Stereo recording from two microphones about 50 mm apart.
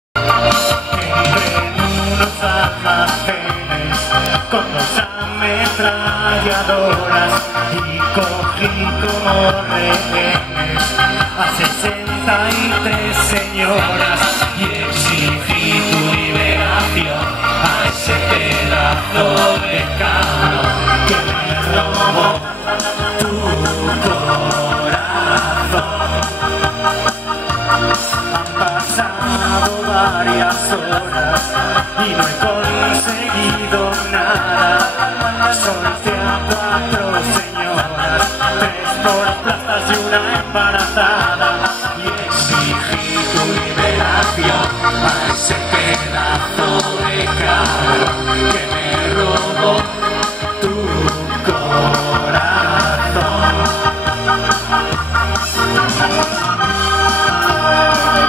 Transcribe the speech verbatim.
Con dos ametralladoras y cogí como rehenes a sesenta y tres señoras y exigí tu liberación a ese pedazo de cabrón que me robó tu corazón. Han pasado varias horas y no he conseguido nada. Solté a cuatro señoras, tres por plazas y una embarazada, y exigí tu liberación a ese pedazo de cabrón que me robó tu corazón.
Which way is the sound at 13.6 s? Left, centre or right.
Centre.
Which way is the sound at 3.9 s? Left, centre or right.
Left.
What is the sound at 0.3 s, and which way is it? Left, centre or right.
Music, centre.